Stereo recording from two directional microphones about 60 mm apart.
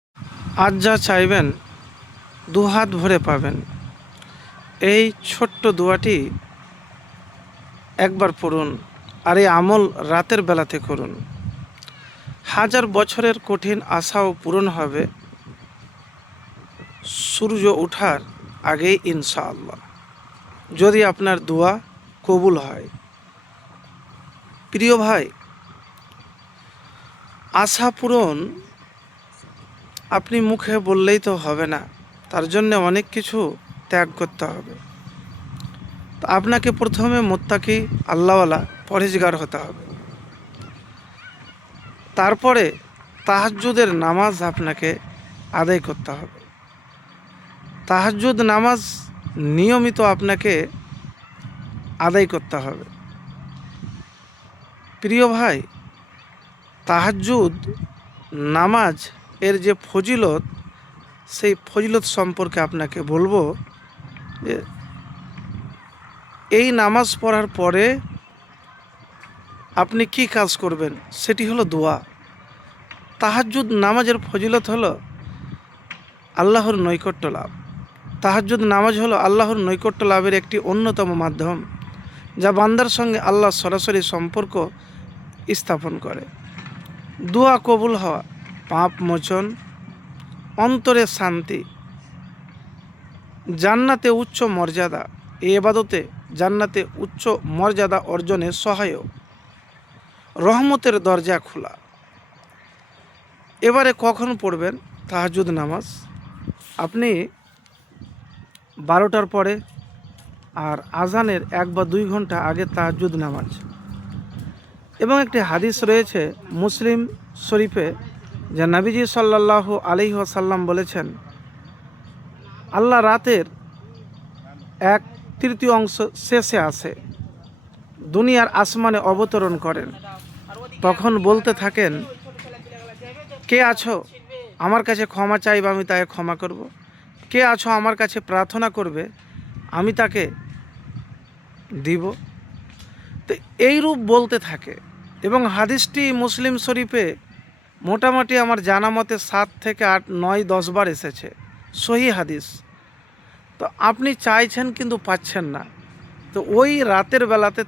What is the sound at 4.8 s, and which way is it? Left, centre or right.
Speech, centre.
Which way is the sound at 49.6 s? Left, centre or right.
Centre.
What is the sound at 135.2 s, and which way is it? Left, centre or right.
Speech, centre.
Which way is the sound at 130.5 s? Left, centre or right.
Right.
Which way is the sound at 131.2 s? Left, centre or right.
Right.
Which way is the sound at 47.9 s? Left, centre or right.
Centre.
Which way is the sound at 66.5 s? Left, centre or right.
Centre.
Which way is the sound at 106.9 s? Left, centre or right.
Right.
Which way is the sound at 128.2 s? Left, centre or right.
Centre.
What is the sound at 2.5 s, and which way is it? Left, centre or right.
Speech, centre.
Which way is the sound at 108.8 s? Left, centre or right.
Centre.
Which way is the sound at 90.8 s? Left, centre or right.
Centre.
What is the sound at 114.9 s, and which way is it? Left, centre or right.
Speech, right.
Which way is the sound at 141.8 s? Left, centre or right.
Centre.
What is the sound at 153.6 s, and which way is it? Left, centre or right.
Speech, centre.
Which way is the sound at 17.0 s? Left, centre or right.
Centre.